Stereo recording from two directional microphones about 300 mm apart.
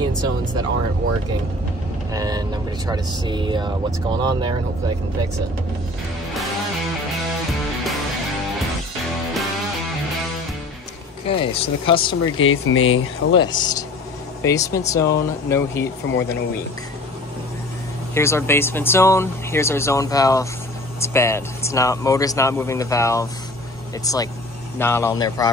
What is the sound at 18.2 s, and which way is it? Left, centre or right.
Speech, centre.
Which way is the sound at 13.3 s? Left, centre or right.
Centre.